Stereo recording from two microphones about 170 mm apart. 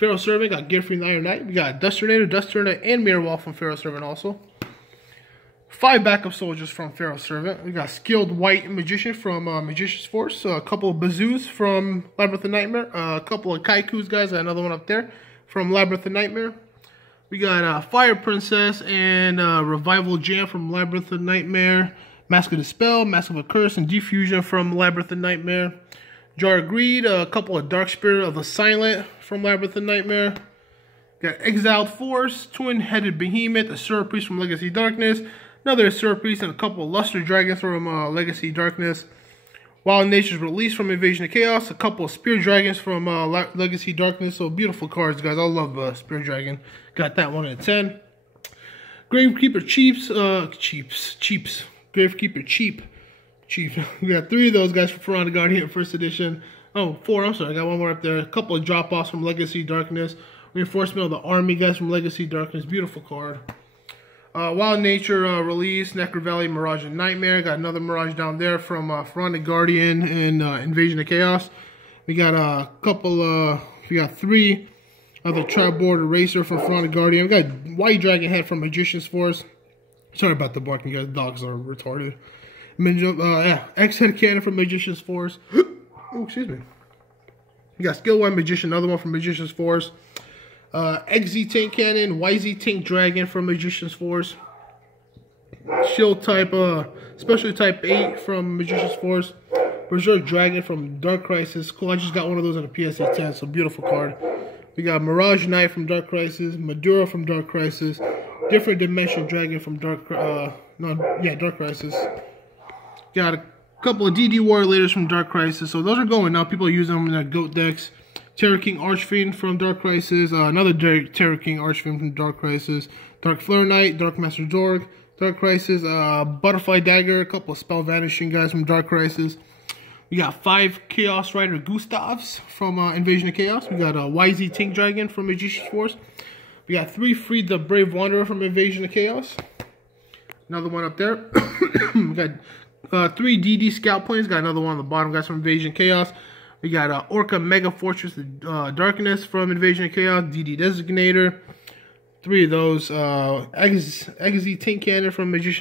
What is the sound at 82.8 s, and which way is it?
A man's voice, 85° left.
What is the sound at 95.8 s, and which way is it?
A man's voice, 25° left (ahead or behind).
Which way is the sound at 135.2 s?
80° left.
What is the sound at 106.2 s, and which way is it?
A man's voice, 55° left (ahead or behind).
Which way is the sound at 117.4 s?
55° left (ahead or behind).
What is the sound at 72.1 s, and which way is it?
Speech, 50° left (ahead or behind).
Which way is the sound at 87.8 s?
20° left (ahead or behind).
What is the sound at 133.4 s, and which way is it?
Speech, 65° left (ahead or behind).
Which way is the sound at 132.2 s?
70° left (ahead or behind).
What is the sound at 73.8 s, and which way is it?
A man's voice, 90° left.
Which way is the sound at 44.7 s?
20° left (ahead or behind).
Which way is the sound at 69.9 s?
50° left (ahead or behind).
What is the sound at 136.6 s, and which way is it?
Speech, 45° left (ahead or behind).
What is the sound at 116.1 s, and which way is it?
Speech, 35° left (ahead or behind).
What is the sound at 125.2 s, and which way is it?
Speech, 70° left (ahead or behind).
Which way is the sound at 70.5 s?
25° left (ahead or behind).